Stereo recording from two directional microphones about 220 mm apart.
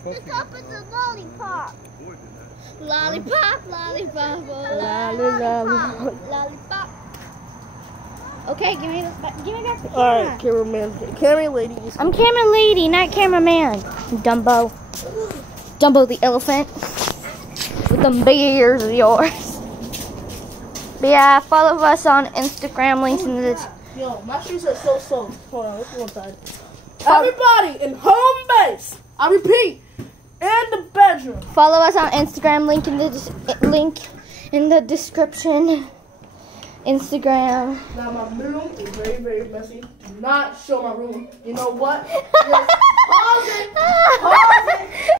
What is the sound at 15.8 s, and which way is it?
A woman's voice, 20° left (ahead or behind).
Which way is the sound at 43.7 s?
30° right (ahead or behind).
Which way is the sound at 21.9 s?
10° left (ahead or behind).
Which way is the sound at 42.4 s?
25° right (ahead or behind).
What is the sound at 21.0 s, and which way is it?
Speech, 10° left (ahead or behind).